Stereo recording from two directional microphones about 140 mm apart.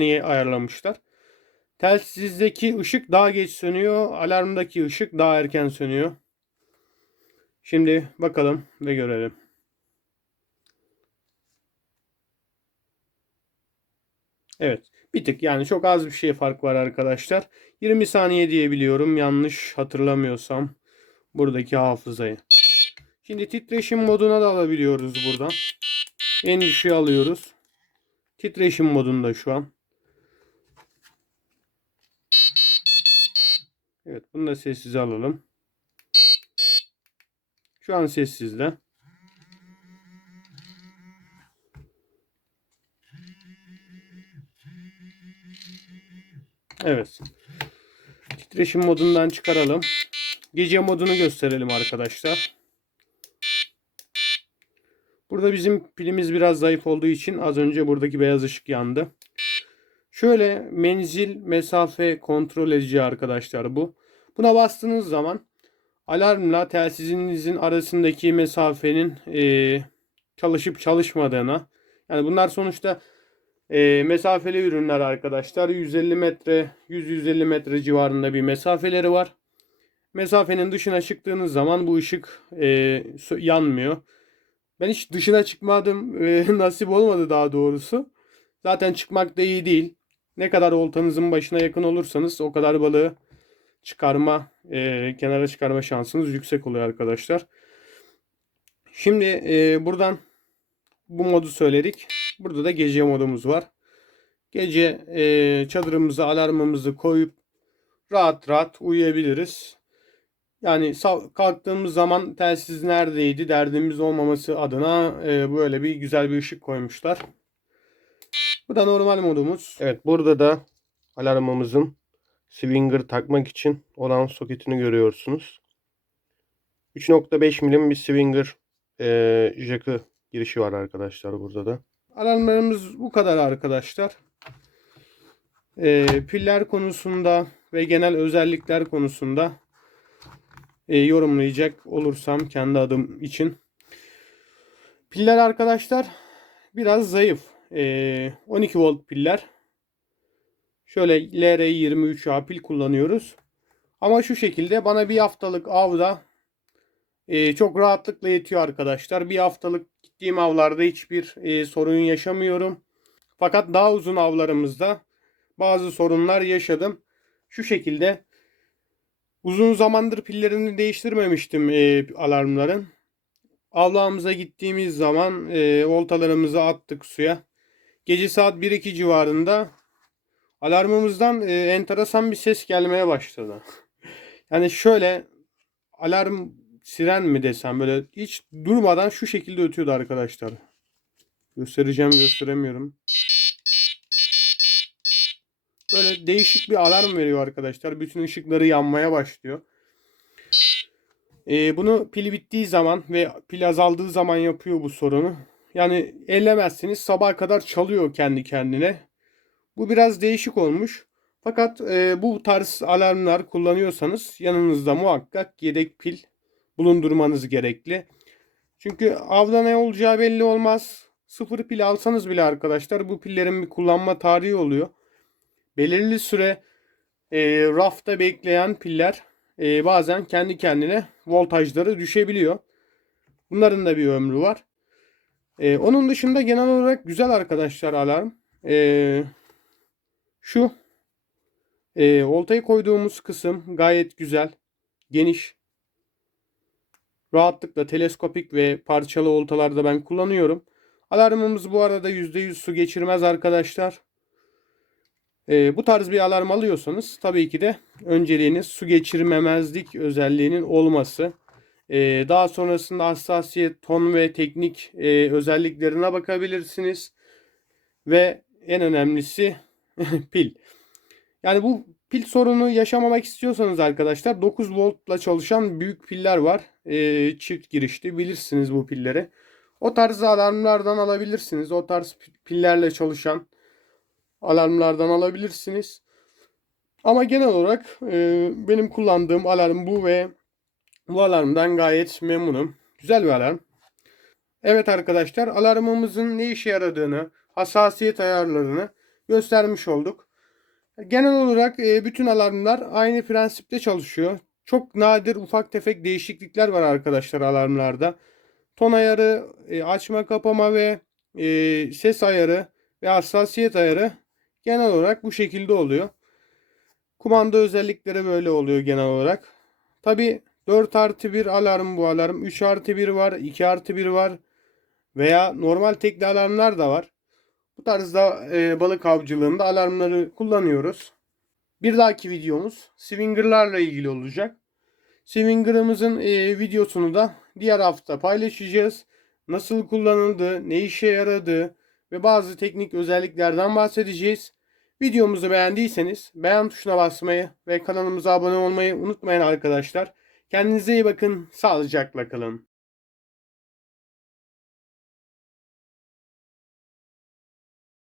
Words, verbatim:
ayarlamışlar. Telsizdeki ışık daha geç sönüyor. Alarmdaki ışık daha erken sönüyor. Şimdi bakalım ve görelim. Evet. Bir tık, yani çok az bir şey fark var arkadaşlar. yirmi saniye diyebiliyorum. Yanlış hatırlamıyorsam buradaki hafızayı. Şimdi titreşim moduna da alabiliyoruz buradan. En düşüğü alıyoruz. Titreşim modunda şu an. Evet, bunu da sessize alalım. Şu an sessizde. Evet. Titreşim modundan çıkaralım. Gece modunu gösterelim arkadaşlar. Burada bizim pilimiz biraz zayıf olduğu için az önce buradaki beyaz ışık yandı. Şöyle menzil, mesafe kontrol edici arkadaşlar bu. Buna bastığınız zaman alarmla telsizinizin arasındaki mesafenin e, çalışıp çalışmadığına, yani bunlar sonuçta e, mesafeli ürünler arkadaşlar. yüz elli metre, yüz yüz elli metre civarında bir mesafeleri var. Mesafenin dışına çıktığınız zaman bu ışık e, yanmıyor. Ben hiç dışına çıkmadım, e, nasip olmadı daha doğrusu. Zaten çıkmak da iyi değil. Ne kadar oltanızın başına yakın olursanız o kadar balığı çıkarma, e, kenara çıkarma şansınız yüksek oluyor arkadaşlar. Şimdi e, buradan bu modu söyledik. Burada da gece modumuz var. Gece e, çadırımıza alarmımızı koyup rahat rahat uyuyabiliriz. Yani kalktığımız zaman telsiz neredeydi derdimiz olmaması adına e, böyle bir güzel bir ışık koymuşlar. Bu da normal modumuz. Evet, burada da alarmımızın swinger takmak için olan soketini görüyorsunuz. üç nokta beş milim bir swinger e, jack'ı girişi var arkadaşlar burada da. Alarmlarımız bu kadar arkadaşlar. E, piller konusunda ve genel özellikler konusunda e, yorumlayacak olursam kendi adım için. Piller arkadaşlar biraz zayıf. E, on iki volt piller. Şöyle L R yirmi üç A pil kullanıyoruz. Ama şu şekilde bana bir haftalık avda e, çok rahatlıkla yetiyor arkadaşlar. Bir haftalık gittiğim avlarda hiçbir e, sorun yaşamıyorum. Fakat daha uzun avlarımızda bazı sorunlar yaşadım. Şu şekilde uzun zamandır pillerini değiştirmemiştim e, alarmların. Avlamıza gittiğimiz zaman e, oltalarımızı attık suya. Gece saat bir iki civarında Alarmımızdan e, enteresan bir ses gelmeye başladı. Yani şöyle alarm, siren mi desem, böyle hiç durmadan şu şekilde ötüyordu arkadaşlar. Göstereceğim, gösteremiyorum. Böyle değişik bir alarm veriyor arkadaşlar. Bütün ışıkları yanmaya başlıyor. Ee, bunu pil bittiği zaman ve pil azaldığı zaman yapıyor bu sorunu. Yani ellemezsiniz, sabaha kadar çalıyor kendi kendine. Bu biraz değişik olmuş. Fakat e, bu tarz alarmlar kullanıyorsanız yanınızda muhakkak yedek pil bulundurmanız gerekli. Çünkü avda ne olacağı belli olmaz. Sıfır pil alsanız bile arkadaşlar bu pillerin bir kullanma tarihi oluyor. Belirli süre e, rafta bekleyen piller e, bazen kendi kendine voltajları düşebiliyor. Bunların da bir ömrü var. E, onun dışında genel olarak güzel arkadaşlar alarm. E, şu e, oltayı koyduğumuz kısım gayet güzel. Geniş. Rahatlıkla teleskopik ve parçalı oltalarda ben kullanıyorum. Alarmımız bu arada yüzde yüz su geçirmez arkadaşlar. E, bu tarz bir alarm alıyorsanız tabii ki de önceliğiniz su geçirmemezlik özelliğinin olması. E, daha sonrasında hassasiyet, ton ve teknik e, özelliklerine bakabilirsiniz. Ve en önemlisi pil. Yani bu pil sorunu yaşamamak istiyorsanız arkadaşlar dokuz voltla çalışan büyük piller var. E, çift girişli, bilirsiniz bu pilleri. O tarz alarmlardan alabilirsiniz. O tarz pillerle çalışan alarmlardan alabilirsiniz. Ama genel olarak e, benim kullandığım alarm bu ve bu alarmdan gayet memnunum. Güzel bir alarm. Evet arkadaşlar, alarmımızın ne işe yaradığını, hassasiyet ayarlarını göstermiş olduk. Genel olarak e, bütün alarmlar aynı prensipte çalışıyor. Çok nadir ufak tefek değişiklikler var arkadaşlar alarmlarda. Ton ayarı, e, açma kapama ve e, ses ayarı ve hassasiyet ayarı genel olarak bu şekilde oluyor. Kumanda özellikleri böyle oluyor genel olarak. Tabi dört artı bir alarm bu alarm. üç artı bir var, iki artı bir var. Veya normal tekli alarmlar da var. Bu tarzda e, balık avcılığında alarmları kullanıyoruz. Bir dahaki videomuz swinger'larla ilgili olacak. Swinger'ımızın e, videosunu da diğer hafta paylaşacağız. Nasıl kullanıldığı, ne işe yaradığı ve bazı teknik özelliklerden bahsedeceğiz. Videomuzu beğendiyseniz beğen tuşuna basmayı ve kanalımıza abone olmayı unutmayın arkadaşlar. Kendinize iyi bakın, sağlıcakla kalın.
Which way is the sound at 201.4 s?
45° left (ahead or behind).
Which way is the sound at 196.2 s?
50° left (ahead or behind).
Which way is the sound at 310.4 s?
60° left (ahead or behind).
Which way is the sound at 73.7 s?
10° left (ahead or behind).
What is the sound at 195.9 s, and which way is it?
Smoke detector, 50° left (ahead or behind).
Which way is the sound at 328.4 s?
5° right (ahead or behind).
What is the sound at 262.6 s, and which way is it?
Speech, 45° left (ahead or behind).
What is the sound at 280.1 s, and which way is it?
Speech, 25° left (ahead or behind).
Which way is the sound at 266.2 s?
Centre (ahead or behind).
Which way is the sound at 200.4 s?
60° left (ahead or behind).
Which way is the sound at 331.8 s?
40° left (ahead or behind).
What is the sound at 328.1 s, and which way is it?
Speech, 15° left (ahead or behind).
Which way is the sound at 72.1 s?
45° left (ahead or behind).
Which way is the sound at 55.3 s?
50° left (ahead or behind).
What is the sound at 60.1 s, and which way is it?
Speech, 50° left (ahead or behind).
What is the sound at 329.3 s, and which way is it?
Speech, 20° left (ahead or behind).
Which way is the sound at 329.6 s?
35° left (ahead or behind).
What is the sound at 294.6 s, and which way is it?
Speech, 55° left (ahead or behind).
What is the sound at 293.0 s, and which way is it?
Speech, 60° left (ahead or behind).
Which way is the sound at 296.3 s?
15° left (ahead or behind).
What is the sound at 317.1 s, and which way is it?
Speech, 50° left (ahead or behind).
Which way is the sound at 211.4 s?
25° left (ahead or behind).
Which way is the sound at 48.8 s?
45° left (ahead or behind).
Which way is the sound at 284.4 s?
35° left (ahead or behind).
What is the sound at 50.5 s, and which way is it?
Speech, 55° left (ahead or behind).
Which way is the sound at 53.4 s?
Centre (ahead or behind).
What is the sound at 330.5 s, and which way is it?
Speech, 25° left (ahead or behind).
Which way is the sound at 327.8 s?
35° left (ahead or behind).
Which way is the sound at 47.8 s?
45° left (ahead or behind).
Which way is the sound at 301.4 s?
50° left (ahead or behind).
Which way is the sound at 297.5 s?
10° left (ahead or behind).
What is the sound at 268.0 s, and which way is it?
Speech, 35° left (ahead or behind).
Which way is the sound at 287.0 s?
55° left (ahead or behind).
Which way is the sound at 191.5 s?
50° left (ahead or behind).